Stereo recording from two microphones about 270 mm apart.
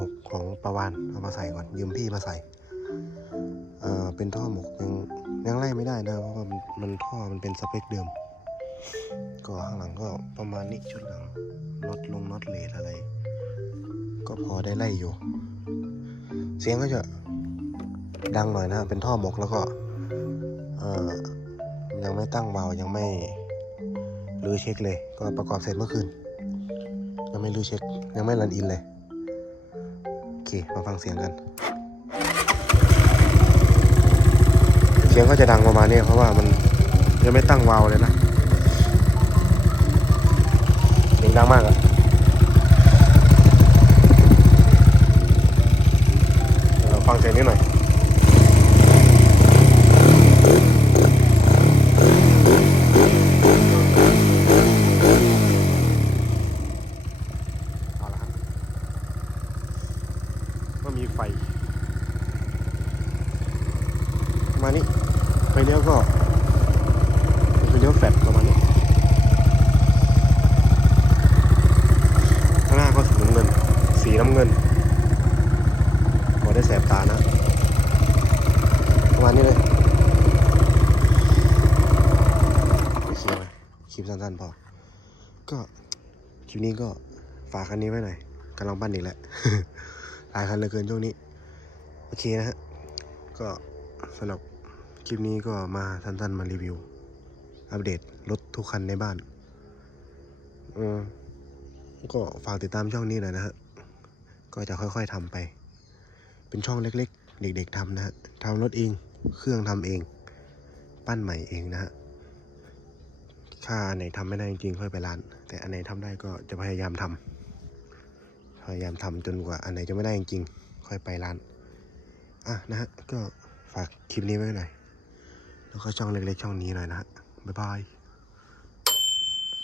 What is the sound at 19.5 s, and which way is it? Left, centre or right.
Music, centre.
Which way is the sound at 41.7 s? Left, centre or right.
Centre.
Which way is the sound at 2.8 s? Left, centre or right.
Centre.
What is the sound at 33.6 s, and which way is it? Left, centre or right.
Vehicle, centre.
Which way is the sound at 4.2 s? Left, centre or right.
Centre.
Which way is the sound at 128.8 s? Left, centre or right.
Centre.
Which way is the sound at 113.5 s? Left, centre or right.
Centre.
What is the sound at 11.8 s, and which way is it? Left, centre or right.
Speech, centre.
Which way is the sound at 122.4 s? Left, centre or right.
Centre.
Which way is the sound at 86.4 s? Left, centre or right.
Centre.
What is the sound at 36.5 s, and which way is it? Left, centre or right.
Vehicle, left.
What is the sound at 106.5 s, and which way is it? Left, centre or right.
Speech, centre.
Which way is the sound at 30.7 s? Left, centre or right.
Centre.